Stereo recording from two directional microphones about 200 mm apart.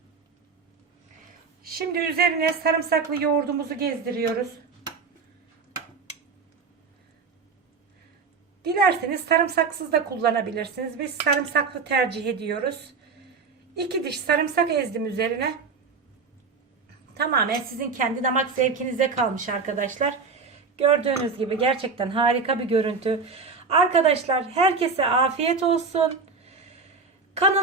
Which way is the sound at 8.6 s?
50° right (ahead or behind).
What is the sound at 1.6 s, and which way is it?
A woman's voice, 50° right (ahead or behind).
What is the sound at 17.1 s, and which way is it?
A woman's voice, 50° right (ahead or behind).